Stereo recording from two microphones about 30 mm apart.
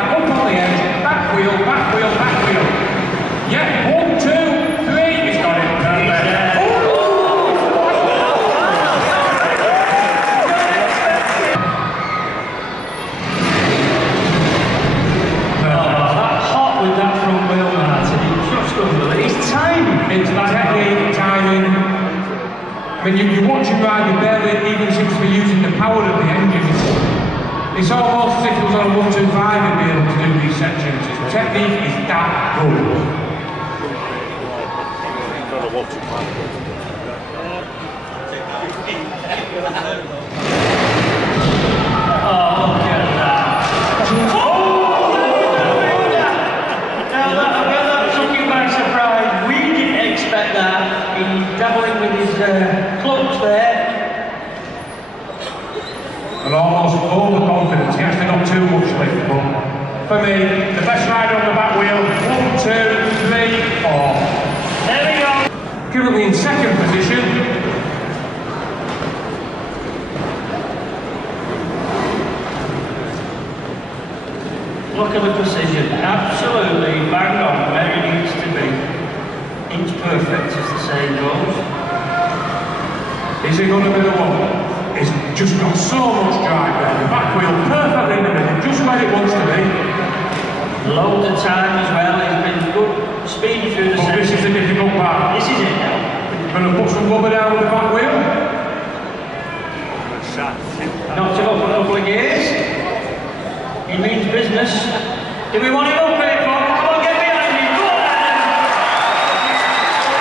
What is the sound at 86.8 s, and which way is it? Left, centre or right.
Speech, left.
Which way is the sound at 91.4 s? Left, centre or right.
Centre.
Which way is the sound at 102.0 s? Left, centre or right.
Centre.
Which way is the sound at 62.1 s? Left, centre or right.
Centre.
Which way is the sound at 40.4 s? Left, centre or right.
Centre.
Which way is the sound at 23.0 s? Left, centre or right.
Centre.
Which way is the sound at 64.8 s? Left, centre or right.
Left.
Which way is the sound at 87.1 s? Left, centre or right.
Centre.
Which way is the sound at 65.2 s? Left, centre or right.
Centre.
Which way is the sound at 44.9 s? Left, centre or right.
Centre.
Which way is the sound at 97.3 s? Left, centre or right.
Centre.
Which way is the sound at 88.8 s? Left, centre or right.
Centre.